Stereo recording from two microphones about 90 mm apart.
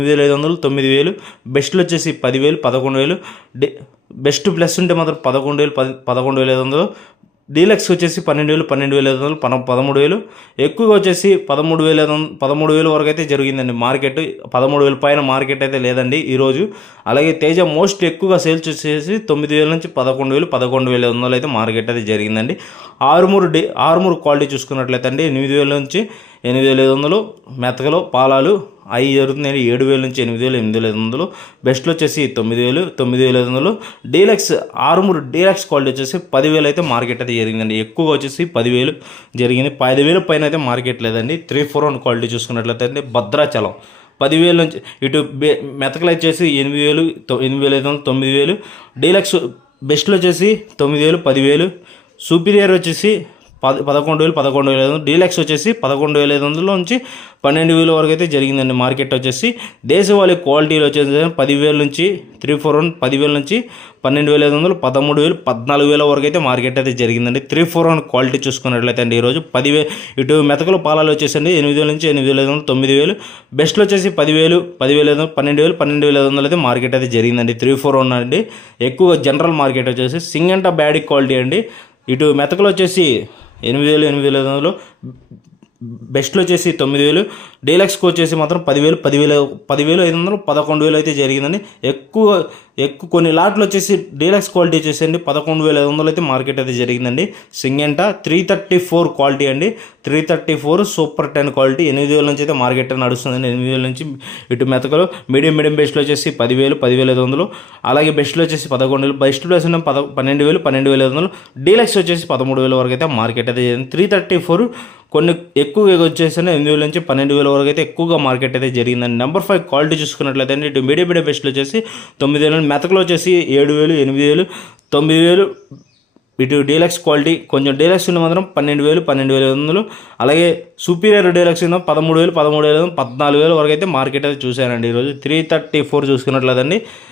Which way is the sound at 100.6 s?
20° left (ahead or behind).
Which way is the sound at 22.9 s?
25° left (ahead or behind).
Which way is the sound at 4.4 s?
10° left (ahead or behind).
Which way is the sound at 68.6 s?
10° left (ahead or behind).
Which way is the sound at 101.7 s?
45° left (ahead or behind).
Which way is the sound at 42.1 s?
20° left (ahead or behind).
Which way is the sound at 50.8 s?
15° left (ahead or behind).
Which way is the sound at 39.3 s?
20° left (ahead or behind).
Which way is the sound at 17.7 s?
5° left (ahead or behind).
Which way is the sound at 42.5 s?
30° left (ahead or behind).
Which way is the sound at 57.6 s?
20° left (ahead or behind).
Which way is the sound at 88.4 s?
35° left (ahead or behind).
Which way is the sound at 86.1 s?
35° left (ahead or behind).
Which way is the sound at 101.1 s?
35° left (ahead or behind).